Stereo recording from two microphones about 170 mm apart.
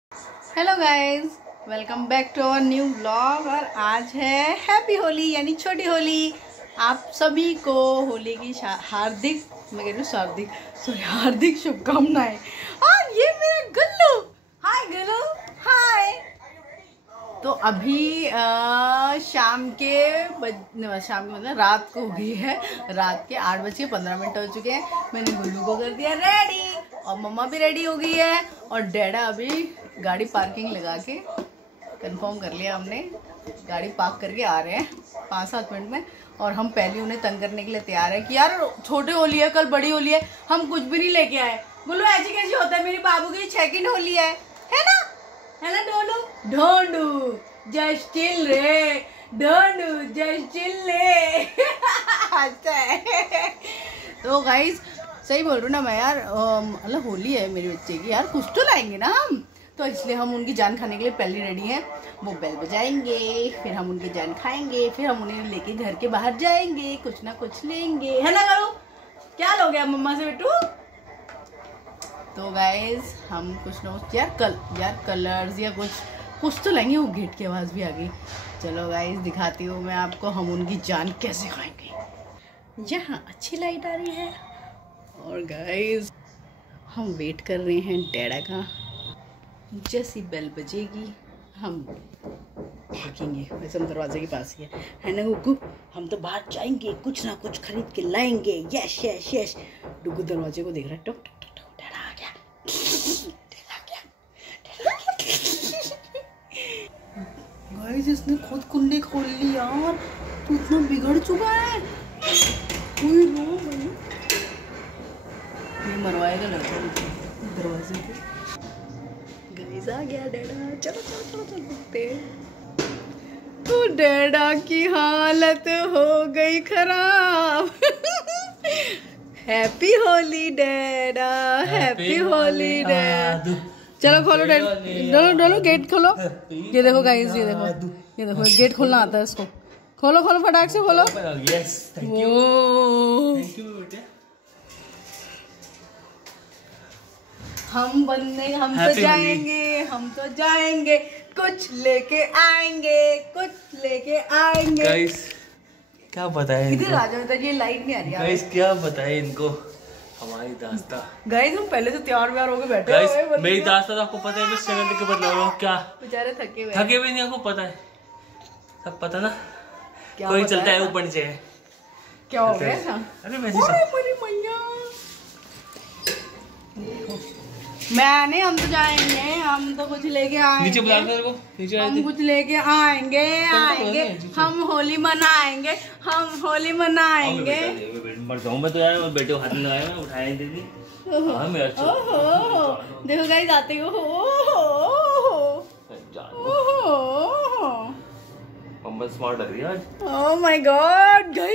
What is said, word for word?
Hello guys, welcome back to our new vlog. और आज है हैप्पी होली यानी छोटी होली। आप सभी को होली की हार्दिक मैं कह रही हूँ शार्दिक सॉरी हार्दिक शुभकामनाएं। और ये मेरा गुल्लू, हाय गुल्लू हाय। तो अभी आ, शाम के बज शाम के मतलब रात को हुई है, रात के आठ बज के पंद्रह मिनट हो चुके हैं। मैंने गुल्लू को कर दिया रेडी और मम्मा भी रेडी हो गई है और डैडा अभी गाड़ी पार्किंग लगा के कंफर्म कर लिया हमने, गाड़ी पार्क करके आ रहे हैं पाँच सात मिनट में। और हम पहले उन्हें तंग करने के लिए तैयार है कि यार छोटी होली है, कल बड़ी होली है, हम कुछ भी नहीं लेके आए। बोलो ऐसी कैसी होता है, मेरी बाबू की सेकंड होली है है ना, है ना ढोंडू ढोंडू जस्ट चिल रे ढोंडू जस्ट चिल रे। अच्छा है। तो गाइस सही बोल रही हूँ ना मैं यार, मतलब होली है मेरे बच्चे की यार, कुछ तो लाएंगे ना हम, तो इसलिए हम उनकी जान खाने के लिए पहले रेडी हैं। वो बेल बजाएंगे, फिर हम उनकी जान खाएंगे, फिर हम उन्हें लेके घर के बाहर जाएंगे, कुछ ना कुछ लेंगे, है ना करो। क्या लोगे आप मम्मा से बेटू? तो गाइज हम कुछ ना कुछ यार कल यार कलर्स या कुछ कुछ तो लेंगे। वो गेट की आवाज़ भी आ गई। चलो गाइज दिखाती हूँ मैं आपको हम उनकी जान कैसे खाएंगे। यहाँ अच्छी लाइट आ रही है और गाइज हम वेट कर रहे हैं डैडा का। जैसी बेल बजेगी हम भागेंगे, वैसे हम दरवाजे के पास ही है है ना गुग्गू, हम तो बाहर जाएंगे, कुछ ना कुछ खरीद के लाएंगे। Yes yes yes. डुग्गू दरवाजे को देख रहा है, टक टक टक टक, डैडा आ गया, डैडा आ गया, डैडा आ गया। गाइस इसने खुद कुंडी खोल ली यार, तू इतना बिगड़ चुका है। कोई रो भाई ये मरवाएगा लड़का दरवाजे पे। गाइस आ गया डैडा, चलो चलो चलो चलो देखते हैं। तो डैडा की हालत हो गई खराब। Happy Holi डैडा, happy Holi डैडा। चलो खोलो डैडा, डोलो डोलो गेट खोलो। ये देखो गाइस, ये देखो ये देखो गेट खोलना आता है इसको। खोलो खोलो फटाक से खोलो। Yes thank you thank you बेटा। हम बनने हम तो जाएंगे, हम तो जाएंगे, कुछ लेके आएंगे, कुछ लेके आएंगे। गाइस क्या बताएं इधर आ जाओ, इधर ये लाइट नहीं आ रही। गाइस क्या बताएं इनको हमारी दास्ता। गाइस हम पहले तो तैयार व्यार होके बैठे हैं। मेरी दास्ता तो आपको पता है, मैं शक्ल के बदला रहा हूँ क्या, बेचारे थके हुए थके हुए नहीं, आपको पता है सब पता ना। कोई चलता है ऊपर नीचे, क्या हो गया? अरे मैंने हम तो जाएंगे, हम तो कुछ लेके आएंगे, नीचे बुला मेरे को, नीचे हम कुछ लेके आएंगे आएंगे हम होली मनाएंगे, हम होली मनाएंगे। मर जाऊं मैं तो यार, बेटे को हाथ में लगाया, मैं उठाया नहीं देती। हां मैं अच्छा ओहो देखो गाइस आते हो, ओहो ओहो मम्मा स्मार्ट लग रही है आज। Oh my God.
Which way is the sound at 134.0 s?
50° left (ahead or behind).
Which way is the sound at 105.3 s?
10° right (ahead or behind).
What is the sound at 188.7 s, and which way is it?
Speech, 40° right (ahead or behind).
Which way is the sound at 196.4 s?
30° left (ahead or behind).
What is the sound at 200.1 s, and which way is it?
A woman's voice, 25° left (ahead or behind).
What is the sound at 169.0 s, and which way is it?
Speech, centre (ahead or behind).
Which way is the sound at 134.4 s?
60° left (ahead or behind).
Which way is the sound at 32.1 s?
10° right (ahead or behind).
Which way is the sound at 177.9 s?
5° right (ahead or behind).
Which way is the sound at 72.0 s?
15° right (ahead or behind).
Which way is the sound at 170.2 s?
10° left (ahead or behind).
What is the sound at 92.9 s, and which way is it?
A woman's voice, 5° right (ahead or behind).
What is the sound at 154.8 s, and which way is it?
Speech, 10° left (ahead or behind).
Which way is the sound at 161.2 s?
10° right (ahead or behind).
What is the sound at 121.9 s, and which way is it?
Speech, 5° right (ahead or behind).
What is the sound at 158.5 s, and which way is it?
Speech, 5° left (ahead or behind).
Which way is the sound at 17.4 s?
10° right (ahead or behind).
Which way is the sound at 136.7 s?
55° left (ahead or behind).